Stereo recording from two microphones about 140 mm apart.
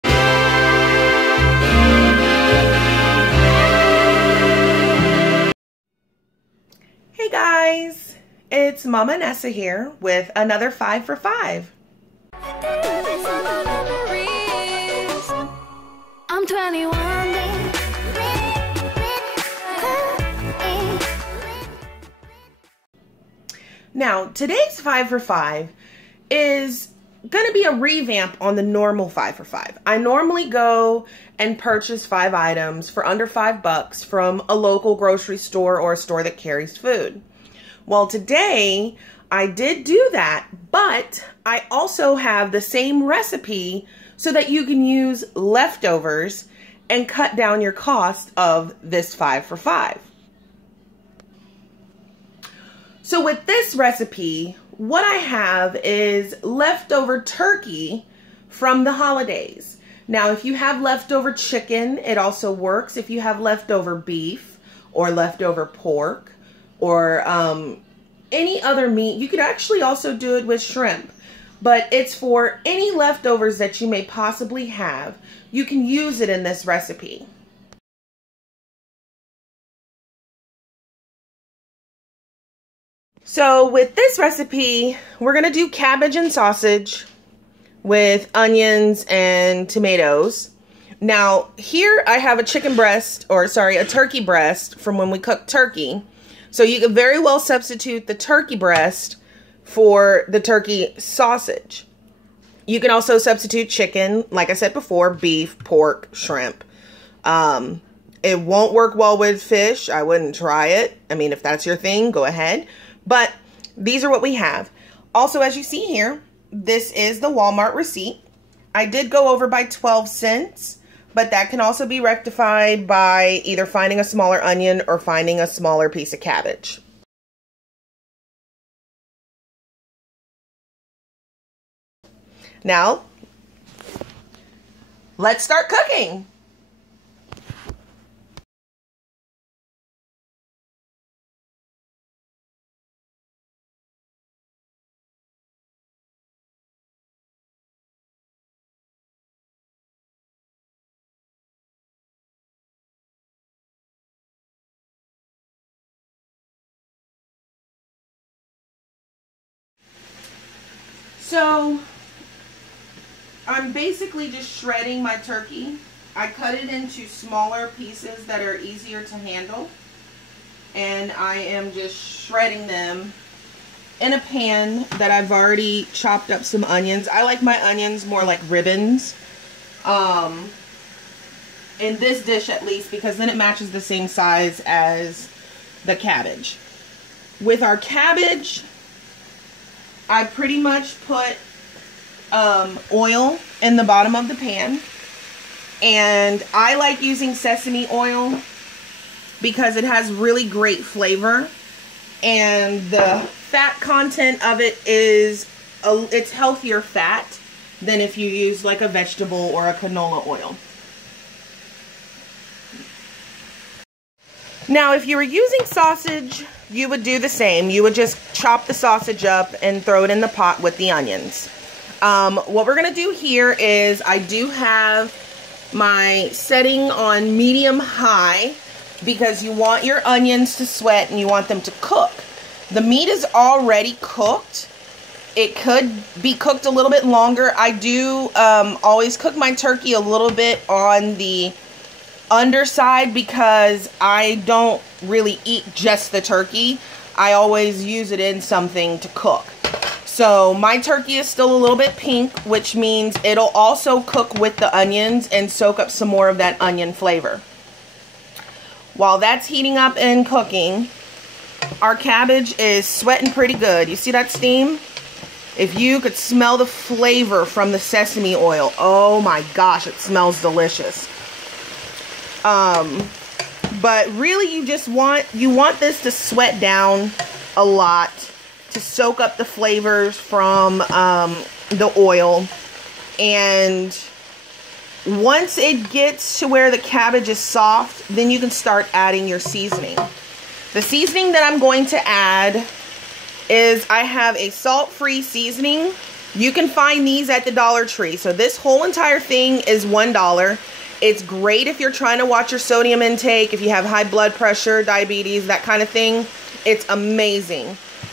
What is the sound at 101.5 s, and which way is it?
Speech, 5° left (ahead or behind).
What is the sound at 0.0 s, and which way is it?
Music, centre (ahead or behind).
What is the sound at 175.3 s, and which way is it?
Speech, 55° left (ahead or behind).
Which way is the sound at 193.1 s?
50° left (ahead or behind).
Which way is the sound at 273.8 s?
85° right.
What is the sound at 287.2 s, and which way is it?
Speech, centre (ahead or behind).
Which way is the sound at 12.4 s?
Centre (ahead or behind).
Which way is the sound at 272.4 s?
90° right.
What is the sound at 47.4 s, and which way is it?
Speech, 10° left (ahead or behind).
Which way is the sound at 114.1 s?
10° right (ahead or behind).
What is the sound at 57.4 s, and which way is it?
Speech, 5° left (ahead or behind).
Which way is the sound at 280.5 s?
5° right (ahead or behind).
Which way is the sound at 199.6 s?
20° left (ahead or behind).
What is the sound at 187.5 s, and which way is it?
A woman's voice, 50° left (ahead or behind).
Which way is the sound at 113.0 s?
10° right (ahead or behind).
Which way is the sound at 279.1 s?
10° left (ahead or behind).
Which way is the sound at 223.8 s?
20° left (ahead or behind).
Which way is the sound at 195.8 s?
Centre (ahead or behind).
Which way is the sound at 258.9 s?
5° left (ahead or behind).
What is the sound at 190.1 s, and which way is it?
Speech, 60° left (ahead or behind).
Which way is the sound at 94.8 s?
5° left (ahead or behind).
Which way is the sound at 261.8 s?
10° right (ahead or behind).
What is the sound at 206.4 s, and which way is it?
Speech, 15° left (ahead or behind).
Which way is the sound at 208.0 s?
60° left (ahead or behind).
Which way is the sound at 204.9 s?
5° left (ahead or behind).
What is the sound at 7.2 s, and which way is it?
A woman's voice, 10° left (ahead or behind).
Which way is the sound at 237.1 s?
Centre (ahead or behind).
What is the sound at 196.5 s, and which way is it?
Speech, 5° left (ahead or behind).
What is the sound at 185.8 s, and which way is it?
A woman's voice, 45° left (ahead or behind).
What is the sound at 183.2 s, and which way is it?
Speech, 40° left (ahead or behind).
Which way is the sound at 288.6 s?
20° left (ahead or behind).